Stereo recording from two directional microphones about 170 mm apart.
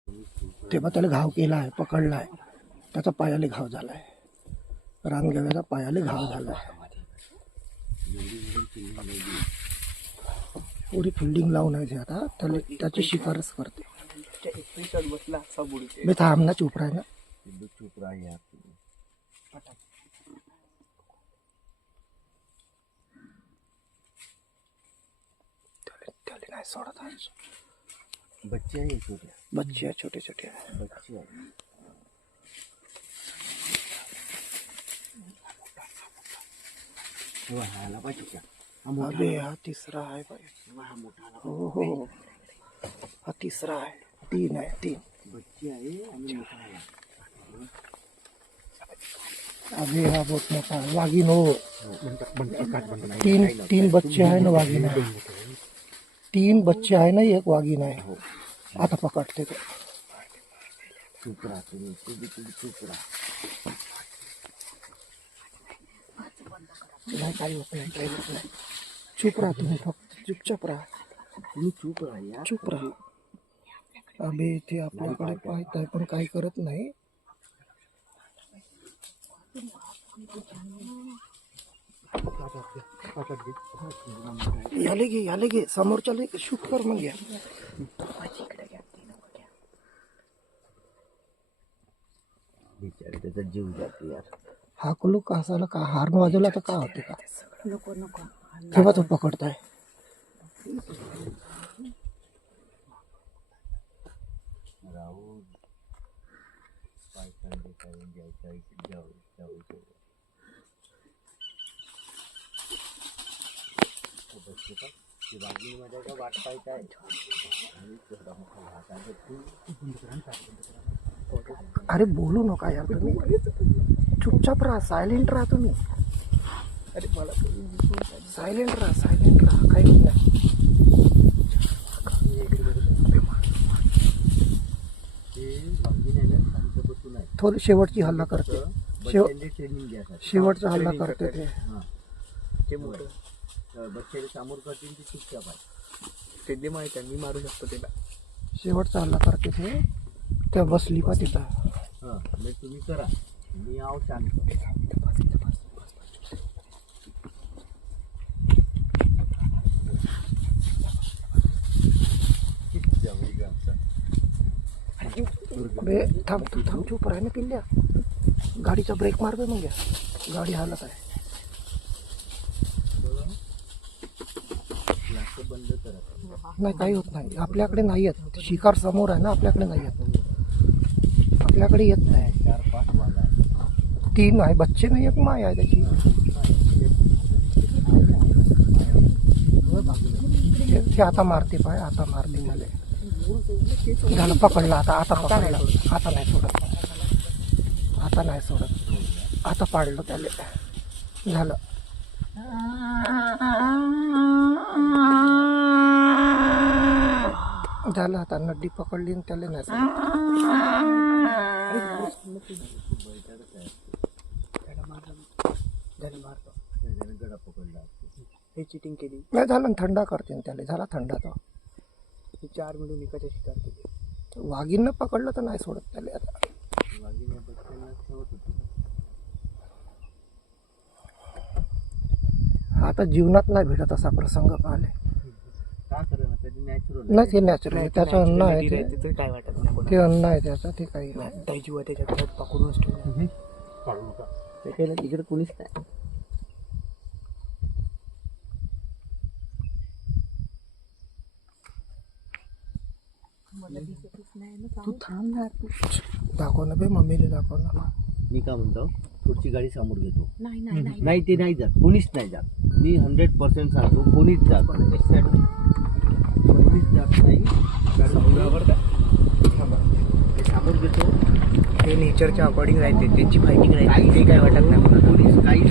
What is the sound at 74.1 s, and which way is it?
Speech, 40° right (ahead or behind).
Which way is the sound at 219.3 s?
Centre (ahead or behind).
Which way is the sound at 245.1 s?
55° right (ahead or behind).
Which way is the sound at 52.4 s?
65° right (ahead or behind).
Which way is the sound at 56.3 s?
10° right (ahead or behind).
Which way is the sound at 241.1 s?
30° right (ahead or behind).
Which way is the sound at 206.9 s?
30° left (ahead or behind).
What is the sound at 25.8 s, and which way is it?
Whispering, centre (ahead or behind).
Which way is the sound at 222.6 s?
20° right (ahead or behind).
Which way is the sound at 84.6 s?
55° right (ahead or behind).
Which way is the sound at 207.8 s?
Centre (ahead or behind).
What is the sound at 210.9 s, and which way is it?
Dog, 25° left (ahead or behind).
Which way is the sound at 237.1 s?
5° right (ahead or behind).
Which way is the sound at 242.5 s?
35° right (ahead or behind).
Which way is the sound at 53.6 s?
10° right (ahead or behind).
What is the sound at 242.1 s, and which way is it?
Speech, 50° right (ahead or behind).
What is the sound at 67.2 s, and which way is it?
Speech, 35° right (ahead or behind).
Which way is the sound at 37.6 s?
65° right (ahead or behind).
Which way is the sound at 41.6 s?
5° right (ahead or behind).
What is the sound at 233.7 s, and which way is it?
Speech, 10° left (ahead or behind).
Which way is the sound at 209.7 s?
20° left (ahead or behind).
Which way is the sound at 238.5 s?
35° right (ahead or behind).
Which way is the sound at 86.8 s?
65° right (ahead or behind).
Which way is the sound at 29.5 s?
15° right (ahead or behind).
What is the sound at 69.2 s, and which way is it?
Speech, 40° right (ahead or behind).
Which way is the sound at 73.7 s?
60° right (ahead or behind).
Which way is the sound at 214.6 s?
35° right (ahead or behind).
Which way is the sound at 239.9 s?
10° right (ahead or behind).